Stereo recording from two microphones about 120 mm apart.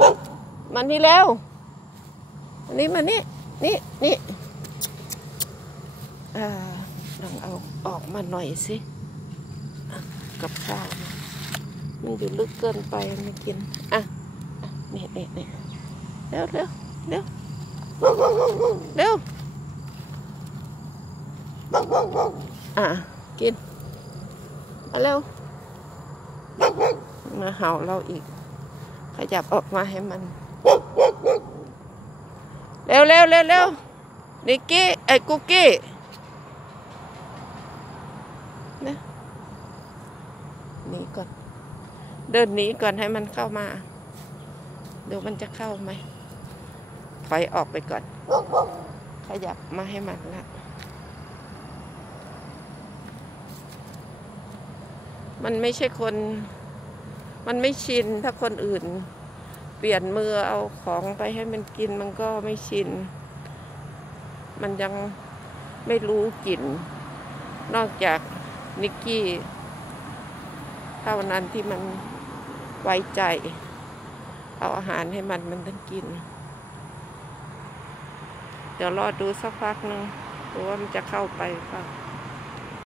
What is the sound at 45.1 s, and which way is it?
Speech, 5° left (ahead or behind).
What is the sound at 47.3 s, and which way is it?
Speech, 10° left (ahead or behind).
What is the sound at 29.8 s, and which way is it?
Bow-wow, centre (ahead or behind).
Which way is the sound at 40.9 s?
25° left (ahead or behind).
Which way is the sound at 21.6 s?
5° left (ahead or behind).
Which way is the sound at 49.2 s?
Centre (ahead or behind).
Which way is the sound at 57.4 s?
5° left (ahead or behind).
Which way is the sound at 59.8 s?
15° left (ahead or behind).